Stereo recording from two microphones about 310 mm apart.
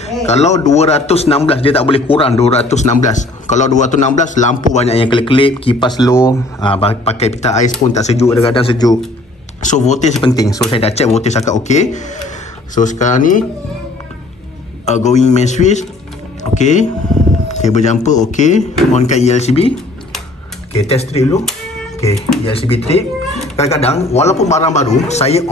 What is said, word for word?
Eh. Kalau dua ratus enam belas dia tak boleh kurang dua ratus enam belas. Kalau dua ratus enam belas lampu banyak yang kelip-kelip, kipas low, ha, pakai pita ais pun tak sejuk, kadang-kadang sejuk. So voltage penting. So saya dah check voltage agak okey. So sekarang ni uh, going main switch okey. Cable jumper okey. Onkan E L C B. Okey, test strip dulu. Okey, E L C B trip. Kadang-kadang walaupun barang baru, saya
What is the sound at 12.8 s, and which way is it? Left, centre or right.
A man's voice, left.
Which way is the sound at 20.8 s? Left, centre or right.
Centre.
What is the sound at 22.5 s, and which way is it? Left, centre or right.
A man's voice, centre.